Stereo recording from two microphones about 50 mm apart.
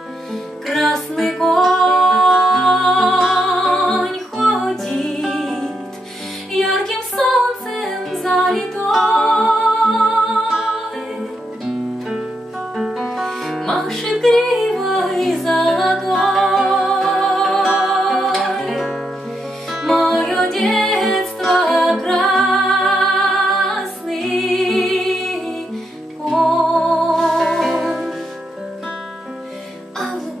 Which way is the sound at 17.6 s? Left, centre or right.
Centre.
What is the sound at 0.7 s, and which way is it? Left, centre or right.
Music, centre.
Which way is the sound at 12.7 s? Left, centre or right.
Centre.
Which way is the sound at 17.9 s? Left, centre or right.
Centre.